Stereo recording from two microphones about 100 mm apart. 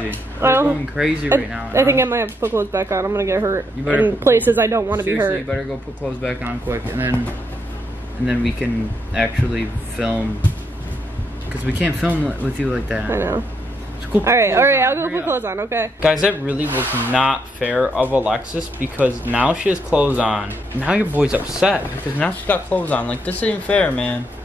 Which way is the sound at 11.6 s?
15° right (ahead or behind).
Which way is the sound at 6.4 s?
20° right (ahead or behind).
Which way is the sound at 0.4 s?
25° right (ahead or behind).